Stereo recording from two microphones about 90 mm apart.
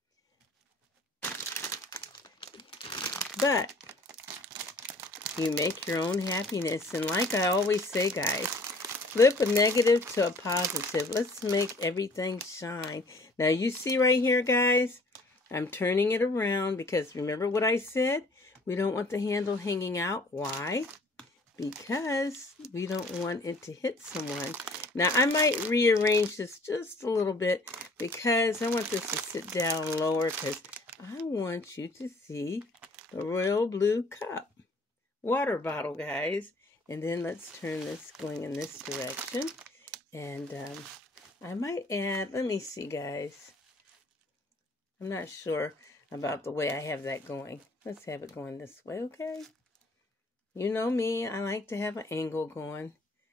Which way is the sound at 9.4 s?
40° left (ahead or behind).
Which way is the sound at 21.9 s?
35° left (ahead or behind).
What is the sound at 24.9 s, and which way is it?
Speech, 35° left (ahead or behind).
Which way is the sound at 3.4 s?
35° left (ahead or behind).